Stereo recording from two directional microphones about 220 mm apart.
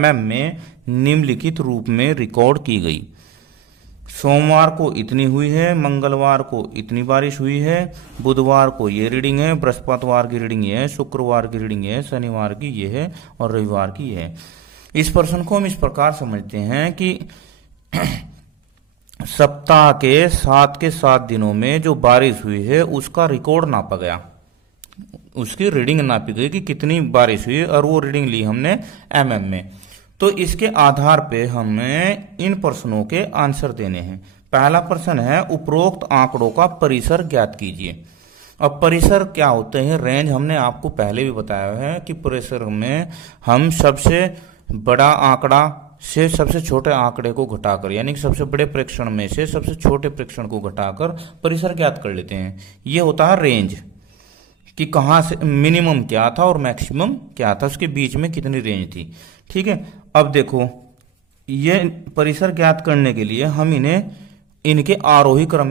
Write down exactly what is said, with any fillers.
में निम्नलिखित रूप में रिकॉर्ड की गई। सोमवार को इतनी हुई है, मंगलवार को इतनी बारिश हुई है, बुधवार को ये रीडिंग है, बृहस्पतिवार की रीडिंग ये है, शुक्रवार की रीडिंग ये है, शनिवार की ये है और रविवार की ये है। इस प्रश्न को हम इस प्रकार समझते हैं कि सप्ताह के सात के सात दिनों में जो बारिश हुई है उसका रिकॉर्ड नापा गया, उसकी रीडिंग नापी गई कि कितनी बारिश हुई और वो रीडिंग ली हमने एमएम में। तो इसके आधार पे हमें इन प्रश्नों के आंसर देने हैं। पहला प्रश्न है उपरोक्त आंकड़ों का परिसर ज्ञात कीजिए। अब परिसर क्या होते हैं, रेंज हमने आपको पहले भी बताया है कि परिसर में हम सबसे बड़ा आंकड़ा से सबसे छोटे आंकड़े को घटाकर, यानी कि सबसे बड़े प्रेक्षण में से सबसे छोटे प्रेक्षण को घटाकर परिसर ज्ञात कर लेते हैं। ये होता है रेंज कि कहां से मिनिमम क्या था और मैक्सिमम क्या था, उसके बीच में कितनी रेंज थी। ठीक है, अब देखो ये परिसर ज्ञात करने के लिए हम इन्हें इनके आरोही क्रम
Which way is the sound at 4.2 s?
50° right (ahead or behind).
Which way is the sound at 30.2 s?
40° right (ahead or behind).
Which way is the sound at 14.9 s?
45° right (ahead or behind).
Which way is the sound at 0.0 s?
50° right (ahead or behind).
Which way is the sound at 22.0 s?
45° right (ahead or behind).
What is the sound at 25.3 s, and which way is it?
A man's voice, 30° right (ahead or behind).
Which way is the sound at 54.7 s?
40° right (ahead or behind).